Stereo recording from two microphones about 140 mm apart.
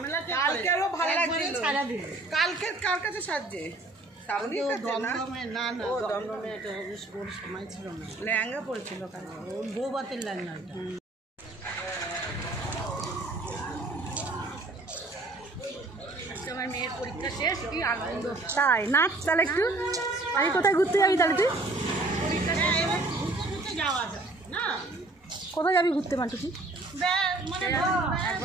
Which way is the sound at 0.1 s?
20° left (ahead or behind).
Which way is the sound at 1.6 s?
10° right (ahead or behind).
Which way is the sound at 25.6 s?
15° left (ahead or behind).